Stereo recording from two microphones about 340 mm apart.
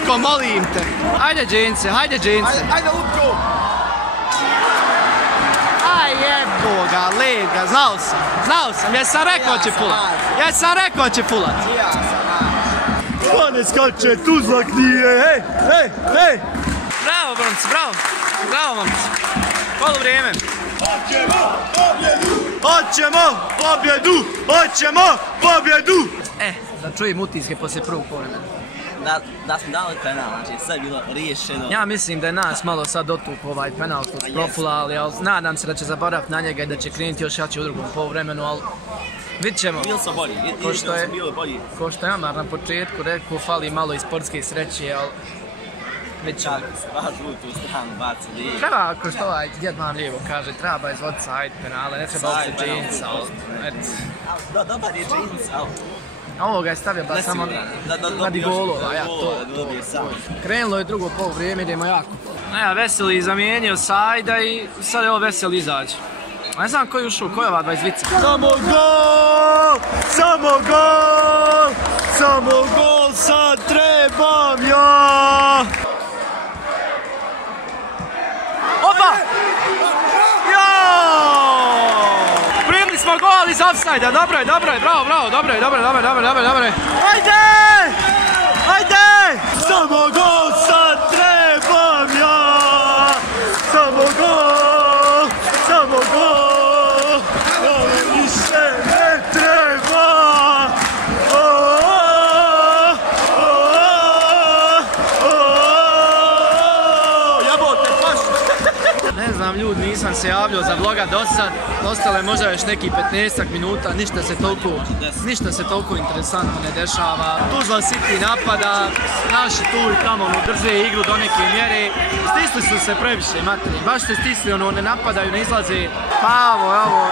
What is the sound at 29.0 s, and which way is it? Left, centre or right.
A man's voice, centre.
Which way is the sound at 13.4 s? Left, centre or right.
Centre.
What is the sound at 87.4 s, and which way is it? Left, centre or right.
A man's voice, centre.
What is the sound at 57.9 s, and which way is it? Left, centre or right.
Speech, centre.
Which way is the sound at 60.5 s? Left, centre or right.
Centre.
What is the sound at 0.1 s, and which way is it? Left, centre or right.
Speech, centre.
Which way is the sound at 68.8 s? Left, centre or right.
Centre.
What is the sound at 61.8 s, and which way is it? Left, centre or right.
Speech, centre.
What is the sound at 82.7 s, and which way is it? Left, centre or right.
Speech, centre.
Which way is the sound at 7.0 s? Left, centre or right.
Centre.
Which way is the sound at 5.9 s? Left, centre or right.
Centre.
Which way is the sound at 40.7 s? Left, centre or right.
Centre.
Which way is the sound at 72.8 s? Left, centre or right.
Right.